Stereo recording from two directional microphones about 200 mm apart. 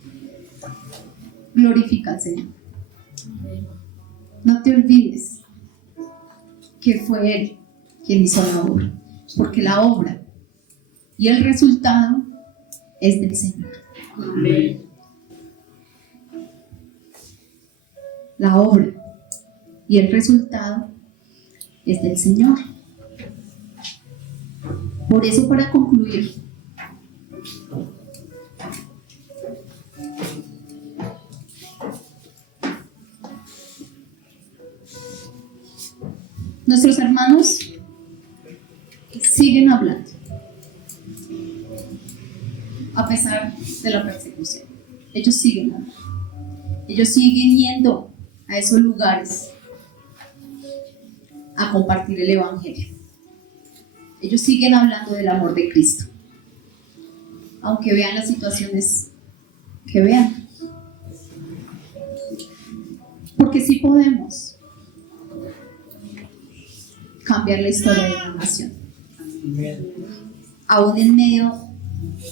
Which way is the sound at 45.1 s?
40° left (ahead or behind).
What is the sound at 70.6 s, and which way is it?
A woman's voice, 40° left (ahead or behind).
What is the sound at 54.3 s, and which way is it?
A woman's voice, 40° left (ahead or behind).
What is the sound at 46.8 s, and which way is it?
Speech, 40° left (ahead or behind).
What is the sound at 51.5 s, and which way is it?
Speech, 40° left (ahead or behind).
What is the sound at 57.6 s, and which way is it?
A woman's voice, 40° left (ahead or behind).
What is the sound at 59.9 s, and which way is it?
A woman's voice, 40° left (ahead or behind).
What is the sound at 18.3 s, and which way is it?
Speech, 40° left (ahead or behind).